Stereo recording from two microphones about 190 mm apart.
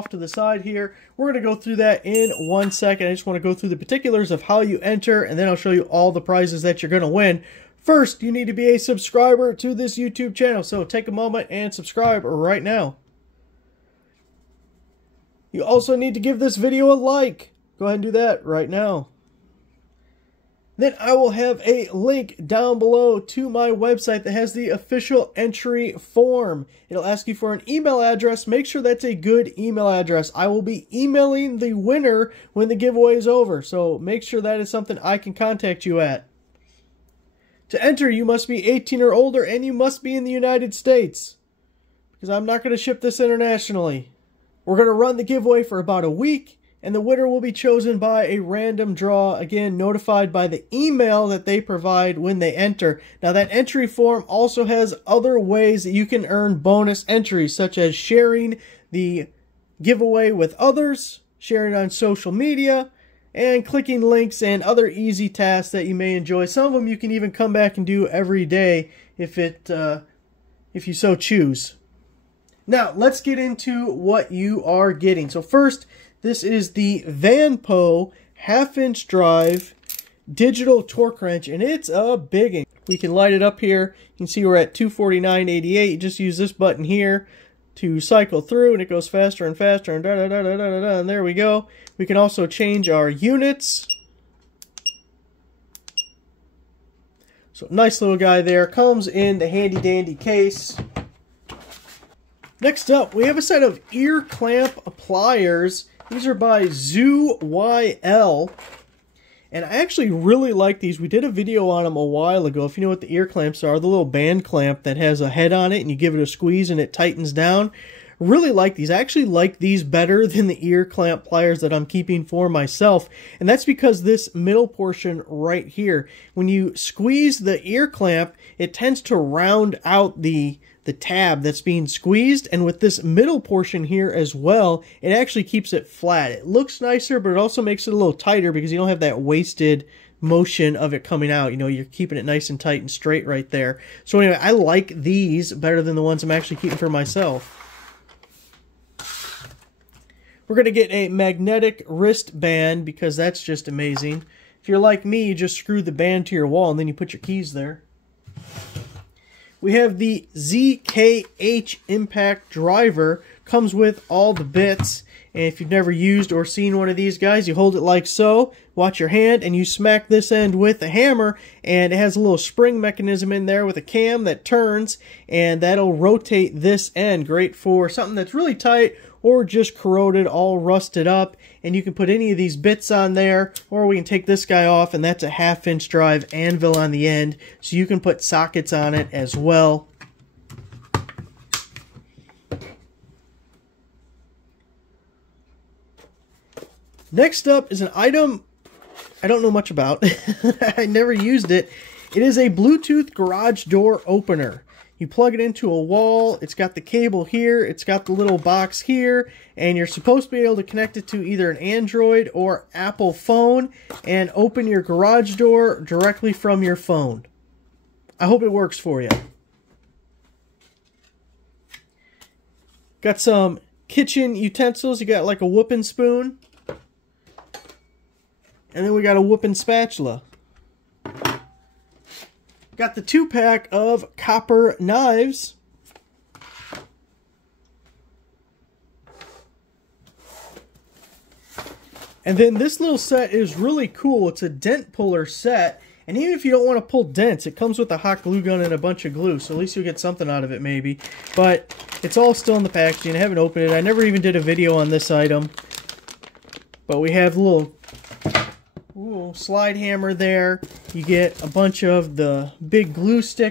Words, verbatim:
to the side here. We're going to go through that in one second. I just want to go through the particulars of how you enter, and then I'll show you all the prizes that you're going to win. First, you need to be a subscriber to this YouTube channel, so take a moment and subscribe right now. You also need to give this video a like. Go ahead and do that right now. Then I will have a link down below to my website that has the official entry form. It'll ask you for an email address. Make sure that's a good email address. I will be emailing the winner when the giveaway is over, so make sure that is something I can contact you at. To enter, you must be eighteen or older, and you must be in the United States, because I'm not going to ship this internationally. We're going to run the giveaway for about a week, and the winner will be chosen by a random draw, again, notified by the email that they provide when they enter. Now, that entry form also has other ways that you can earn bonus entries, such as sharing the giveaway with others, sharing it on social media, and clicking links and other easy tasks that you may enjoy. Some of them you can even come back and do every day if it, uh, if you so choose. Now, let's get into what you are getting. So first, this is the Vanpo half-inch drive digital torque wrench, and it's a biggin. We can light it up here. You can see we're at two forty-nine eighty-eight. You just use this button here to cycle through, and it goes faster and faster, and da da da da da da, and there we go. We can also change our units. So nice little guy there. Comes in the handy dandy case. Next up, we have a set of ear clamp pliers. These are by Zoo Y L, and I actually really like these. We did a video on them a while ago. If you know what the ear clamps are, the little band clamp that has a head on it, and you give it a squeeze and it tightens down. Really like these. I actually like these better than the ear clamp pliers that I'm keeping for myself, and that's because this middle portion right here, when you squeeze the ear clamp, it tends to round out the the tab that's being squeezed, and with this middle portion here as well, it actually keeps it flat. It looks nicer, but it also makes it a little tighter because you don't have that wasted motion of it coming out. You know, you're keeping it nice and tight and straight right there. So anyway, I like these better than the ones I'm actually keeping for myself. We're going to get a magnetic wristband because that's just amazing. If you're like me, you just screw the band to your wall and then you put your keys there. We have the Z K H Impact Driver. Comes with all the bits. And if you've never used or seen one of these guys, you hold it like so, watch your hand, and you smack this end with a hammer, and it has a little spring mechanism in there with a cam that turns, and that'll rotate this end. Great for something that's really tight or just corroded, all rusted up. And you can put any of these bits on there, or we can take this guy off, and that's a half inch drive anvil on the end, so you can put sockets on it as well. Next up is an item I don't know much about. I never used it. It is a Bluetooth garage door opener. You plug it into a wall, it's got the cable here, it's got the little box here, and you're supposed to be able to connect it to either an Android or Apple phone and open your garage door directly from your phone. I hope it works for you. Got some kitchen utensils. You got like a whooping spoon. And then we got a whooping spatula. Got the two pack of copper knives. And then this little set is really cool. It's a dent puller set. And even if you don't want to pull dents, it comes with a hot glue gun and a bunch of glue. So at least you'll get something out of it maybe. But it's all still in the packaging. I haven't opened it. I never even did a video on this item. But we have a little... Ooh, slide hammer there. You get a bunch of the big glue sticks.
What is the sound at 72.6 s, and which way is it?
Speech, 60° left (ahead or behind).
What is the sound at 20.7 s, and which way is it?
A man's voice, 50° left (ahead or behind).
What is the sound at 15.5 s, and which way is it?
A man's voice, 35° left (ahead or behind).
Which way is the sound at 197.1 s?
50° left (ahead or behind).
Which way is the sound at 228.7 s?
50° left (ahead or behind).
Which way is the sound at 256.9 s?
50° left (ahead or behind).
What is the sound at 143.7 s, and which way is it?
Speech, 45° left (ahead or behind).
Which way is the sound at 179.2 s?
35° left (ahead or behind).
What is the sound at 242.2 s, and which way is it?
Speech, 45° left (ahead or behind).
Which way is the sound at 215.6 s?
55° left (ahead or behind).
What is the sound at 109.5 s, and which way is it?
Speech, 55° left (ahead or behind).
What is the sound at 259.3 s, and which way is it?
Speech, 60° left (ahead or behind).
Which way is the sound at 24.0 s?
45° left (ahead or behind).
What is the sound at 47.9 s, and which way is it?
Speech, 40° left (ahead or behind).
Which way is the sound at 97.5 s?
40° left (ahead or behind).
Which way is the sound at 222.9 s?
40° left (ahead or behind).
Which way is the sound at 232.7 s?
60° left (ahead or behind).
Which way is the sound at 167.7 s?
35° left (ahead or behind).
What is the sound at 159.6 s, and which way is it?
Speech, 55° left (ahead or behind).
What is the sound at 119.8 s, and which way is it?
Speech, 40° left (ahead or behind).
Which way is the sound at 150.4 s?
45° left (ahead or behind).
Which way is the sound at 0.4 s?
55° left (ahead or behind).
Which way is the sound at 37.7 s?
50° left (ahead or behind).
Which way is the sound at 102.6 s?
35° left (ahead or behind).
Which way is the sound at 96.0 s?
10° left (ahead or behind).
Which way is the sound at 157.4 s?
60° left (ahead or behind).